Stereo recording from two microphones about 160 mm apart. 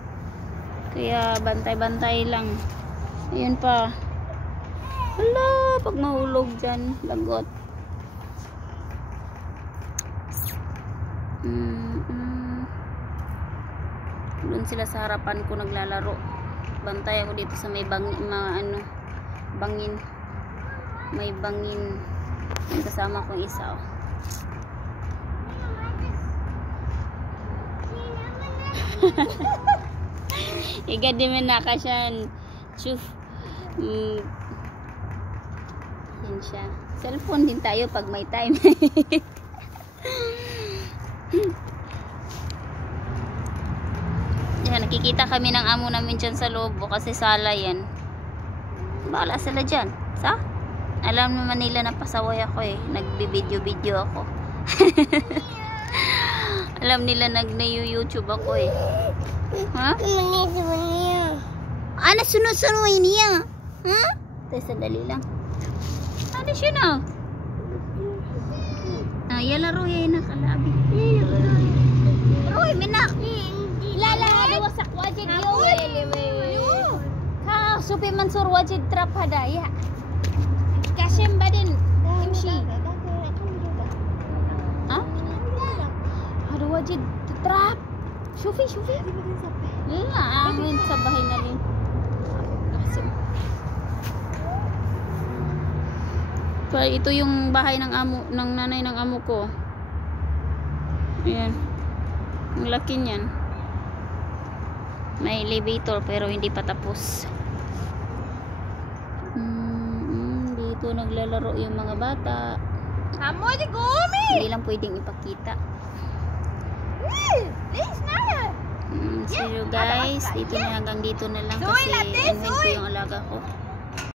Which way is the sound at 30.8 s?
40° right (ahead or behind).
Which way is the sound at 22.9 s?
15° right (ahead or behind).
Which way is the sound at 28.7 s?
30° right (ahead or behind).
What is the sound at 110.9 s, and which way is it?
Speech, 40° right (ahead or behind).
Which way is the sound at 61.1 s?
35° right (ahead or behind).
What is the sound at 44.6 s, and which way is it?
A woman's voice, 15° right (ahead or behind).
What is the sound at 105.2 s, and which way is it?
Speech, centre (ahead or behind).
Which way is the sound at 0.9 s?
10° right (ahead or behind).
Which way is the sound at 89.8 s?
30° left (ahead or behind).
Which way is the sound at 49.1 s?
10° right (ahead or behind).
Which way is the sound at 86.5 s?
30° left (ahead or behind).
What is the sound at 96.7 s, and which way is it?
A woman's voice, 30° left (ahead or behind).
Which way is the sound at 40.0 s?
20° right (ahead or behind).